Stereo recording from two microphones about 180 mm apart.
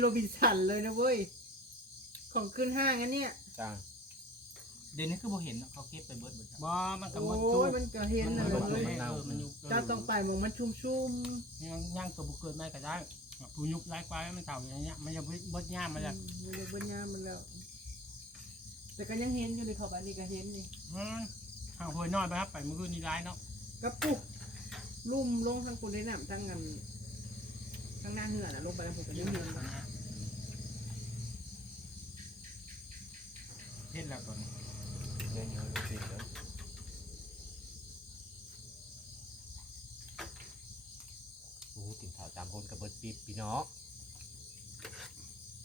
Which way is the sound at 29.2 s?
Centre (ahead or behind).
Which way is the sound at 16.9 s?
50° right (ahead or behind).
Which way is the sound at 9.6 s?
50° right (ahead or behind).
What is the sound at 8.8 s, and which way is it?
Speech, centre (ahead or behind).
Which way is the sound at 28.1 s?
50° right (ahead or behind).